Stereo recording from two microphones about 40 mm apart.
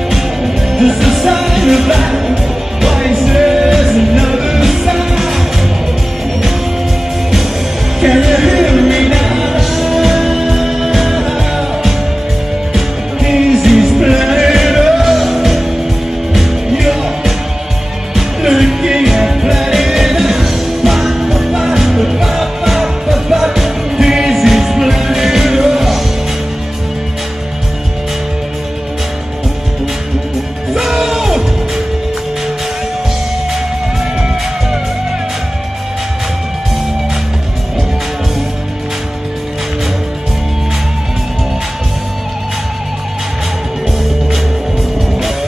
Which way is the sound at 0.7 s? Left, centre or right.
Centre.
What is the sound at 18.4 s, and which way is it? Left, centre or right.
Music, centre.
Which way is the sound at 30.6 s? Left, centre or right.
Centre.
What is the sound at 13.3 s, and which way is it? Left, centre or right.
Music, centre.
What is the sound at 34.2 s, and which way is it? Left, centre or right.
Music, centre.